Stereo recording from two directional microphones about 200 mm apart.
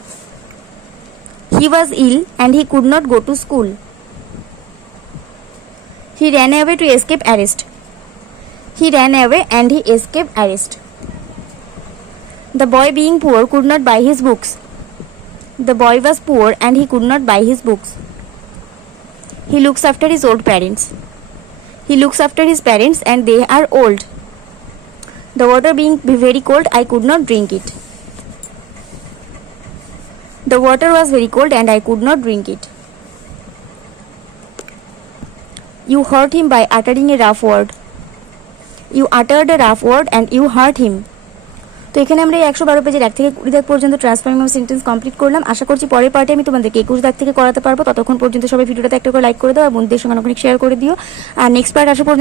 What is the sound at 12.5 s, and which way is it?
A woman's voice, 25° right (ahead or behind).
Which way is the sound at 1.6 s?
30° right (ahead or behind).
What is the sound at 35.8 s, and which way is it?
Speech, 25° right (ahead or behind).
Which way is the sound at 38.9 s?
25° right (ahead or behind).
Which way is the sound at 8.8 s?
20° right (ahead or behind).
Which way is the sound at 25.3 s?
25° right (ahead or behind).